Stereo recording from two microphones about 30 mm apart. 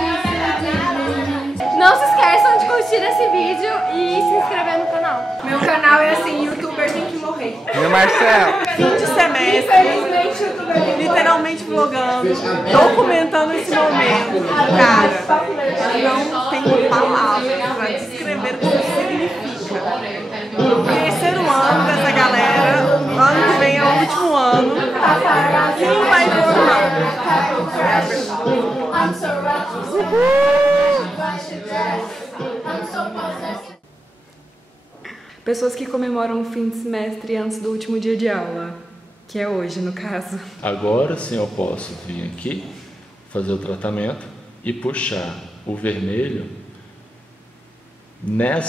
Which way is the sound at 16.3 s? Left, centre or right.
Centre.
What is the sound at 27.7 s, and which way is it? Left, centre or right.
Music, centre.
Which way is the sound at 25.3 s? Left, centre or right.
Centre.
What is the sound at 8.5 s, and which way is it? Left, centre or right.
A woman's voice, centre.